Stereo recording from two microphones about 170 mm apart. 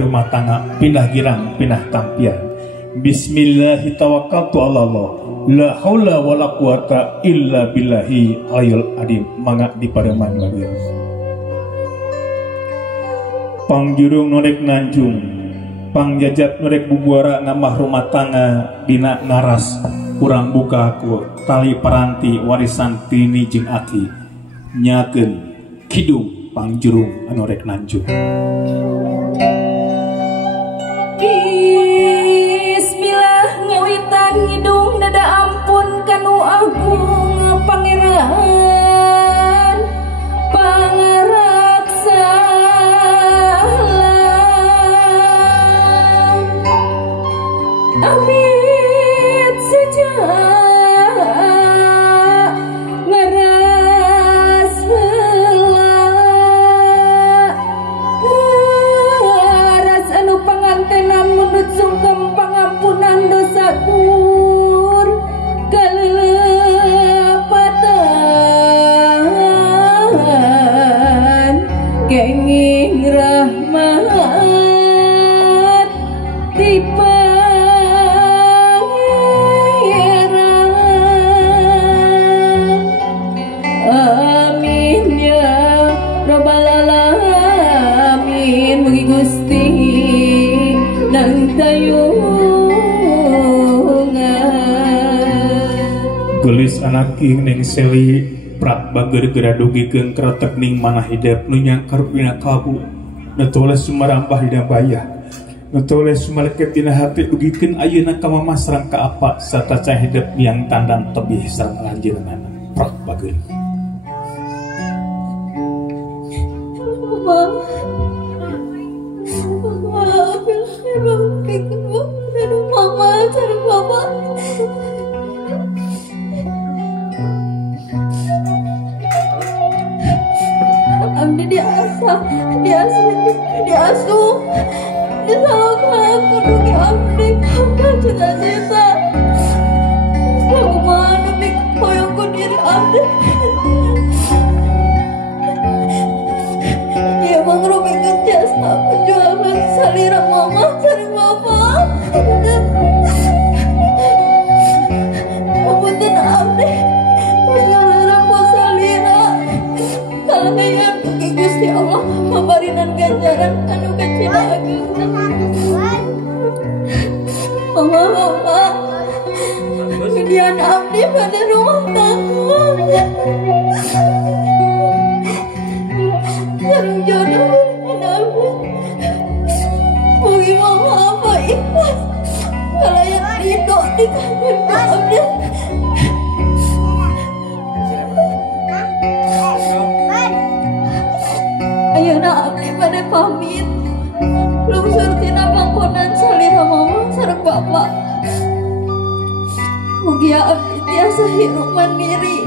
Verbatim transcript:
rumah tangga pindah girang pindah tampian. Bismillahirrahmanirrahim. Allah la haula wala quwata illa billahi aliyul adim. Mangga dipareman bagus pangjurung norek nanjung pangjajat norek bubuara ngamah rumah tangga dina ngaras kurang buka aku tali paranti warisan tini jeung aki nyakeun kidung pangjurung norek nanjung. Bismillah ngawitan hidung dada ampun kanu agung pangeran pangaraksa amit saja ngaras heula ras anu pangantenan munut sungkem pangampunan dosa kur kalepatan kenging rahmat tipe gelis anak ing ning seli prak bager geradugikeun kretek ning mana hidup nu nyangkar pina kabu nutules sumarampah dina bayah nutules sumaleket dina hati dugikeun ayeuna ka mama sareng ka apa sarta cah hidup yang tandang tebih sareng lanjeunana prak bager. Mama cari mama Abdi diasah diasuh diasuh disalahkan kudu Abdi kakak cita-cita aku mana nih koyongku diri Abdi dia mengerubahkan jasa perjuangan salira mama cari mama Apunten Abdi salira mau salira kalayan ugi Gusti Allah mabarinan ganjaran anu kacina agung mama mama kemudian Abdi pada rumah tangga sareng jodoh Abdi mugi mama apa ikhlas kalayan ridho di kanjeng Abdi ayeuna Abdi bade pamit lungsur tina pangkonan salira mama sareng bapak mugi Abdi tiasa hirup mandiri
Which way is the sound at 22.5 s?
40° left (ahead or behind).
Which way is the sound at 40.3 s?
55° left (ahead or behind).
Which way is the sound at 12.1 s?
55° left (ahead or behind).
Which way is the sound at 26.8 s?
40° left (ahead or behind).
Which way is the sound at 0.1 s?
45° left (ahead or behind).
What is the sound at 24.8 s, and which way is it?
A man's voice, 40° left (ahead or behind).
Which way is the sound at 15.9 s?
50° left (ahead or behind).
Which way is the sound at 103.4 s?
55° left (ahead or behind).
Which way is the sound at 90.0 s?
50° left (ahead or behind).